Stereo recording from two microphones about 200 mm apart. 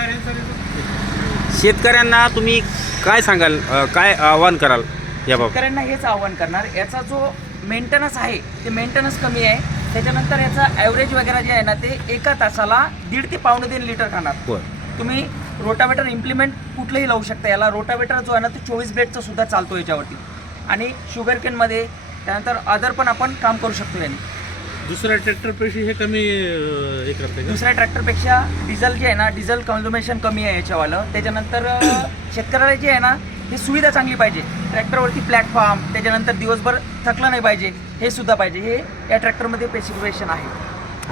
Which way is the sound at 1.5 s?
15° left (ahead or behind).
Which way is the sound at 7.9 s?
10° right (ahead or behind).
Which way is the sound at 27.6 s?
15° right (ahead or behind).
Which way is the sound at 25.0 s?
65° left (ahead or behind).